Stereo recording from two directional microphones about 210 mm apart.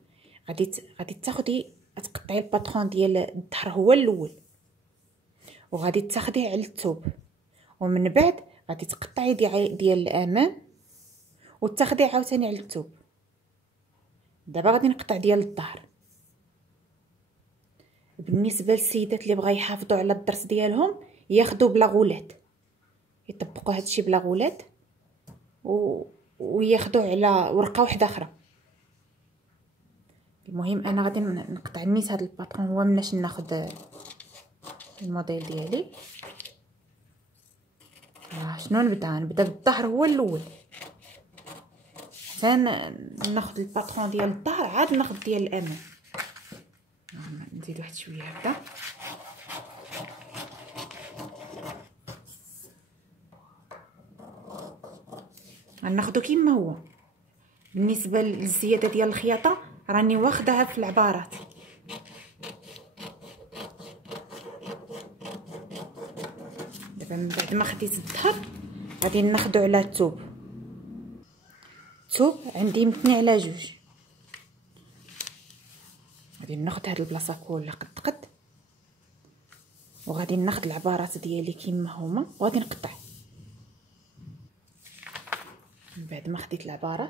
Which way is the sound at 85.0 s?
5° right (ahead or behind).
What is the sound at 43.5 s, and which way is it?
A woman's voice, 30° right (ahead or behind).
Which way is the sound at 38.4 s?
15° right (ahead or behind).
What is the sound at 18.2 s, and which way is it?
A woman's voice, 30° right (ahead or behind).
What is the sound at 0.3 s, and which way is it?
Speech, 25° right (ahead or behind).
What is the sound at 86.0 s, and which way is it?
Speech, 30° right (ahead or behind).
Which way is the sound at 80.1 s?
25° right (ahead or behind).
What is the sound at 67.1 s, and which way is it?
Speech, 35° right (ahead or behind).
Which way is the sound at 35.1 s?
20° right (ahead or behind).